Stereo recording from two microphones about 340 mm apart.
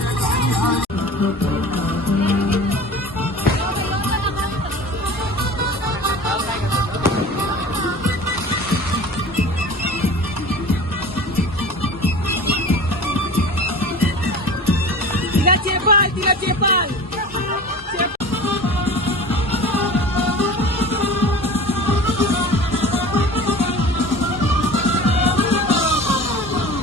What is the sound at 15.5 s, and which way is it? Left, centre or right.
Speech, right.